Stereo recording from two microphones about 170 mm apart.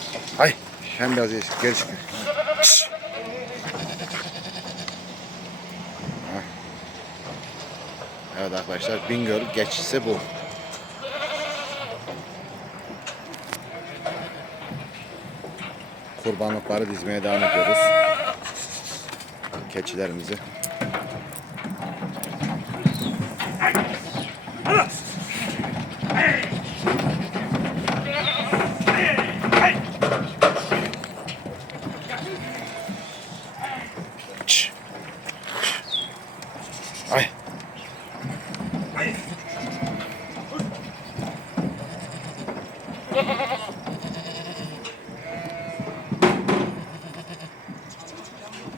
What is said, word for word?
Ay sen biraz iyisin. Gel şimdi. Evet arkadaşlar, Bingöl geçişi bu. Kurbanlıkları dizmeye devam ediyoruz. Keçilerimizi. Ay.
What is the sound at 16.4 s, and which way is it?
Speech, 5° right (ahead or behind).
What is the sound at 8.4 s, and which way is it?
A man's voice, centre (ahead or behind).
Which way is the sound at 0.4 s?
10° left (ahead or behind).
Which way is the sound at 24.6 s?
15° right (ahead or behind).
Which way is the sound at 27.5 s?
5° right (ahead or behind).